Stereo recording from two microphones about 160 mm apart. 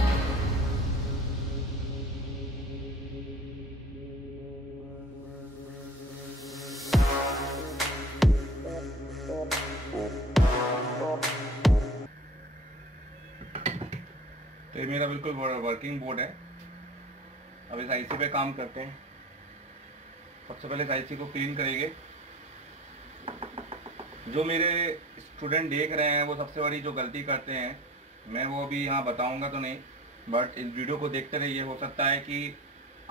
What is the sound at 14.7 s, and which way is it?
Speech, 45° right (ahead or behind).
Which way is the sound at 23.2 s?
35° right (ahead or behind).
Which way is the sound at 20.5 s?
40° right (ahead or behind).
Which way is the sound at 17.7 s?
40° right (ahead or behind).